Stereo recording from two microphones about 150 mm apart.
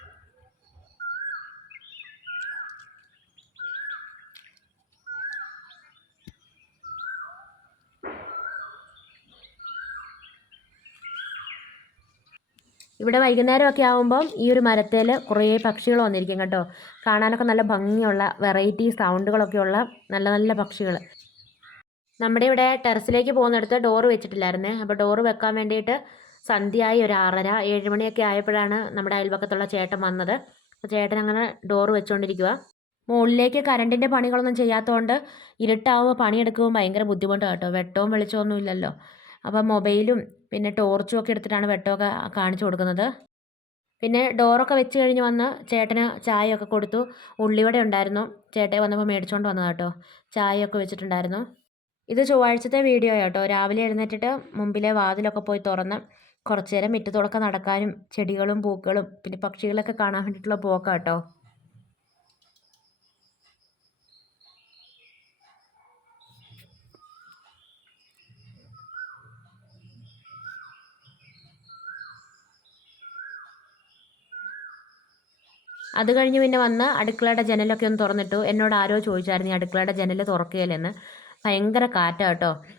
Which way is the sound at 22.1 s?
35° left (ahead or behind).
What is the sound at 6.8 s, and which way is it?
Bird, 60° right (ahead or behind).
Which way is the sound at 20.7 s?
25° left (ahead or behind).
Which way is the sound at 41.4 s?
25° left (ahead or behind).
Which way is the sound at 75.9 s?
30° left (ahead or behind).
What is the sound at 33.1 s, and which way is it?
A woman's voice, 25° left (ahead or behind).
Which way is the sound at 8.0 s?
90° right.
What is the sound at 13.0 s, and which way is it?
A woman's voice, 25° left (ahead or behind).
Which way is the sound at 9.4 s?
55° right (ahead or behind).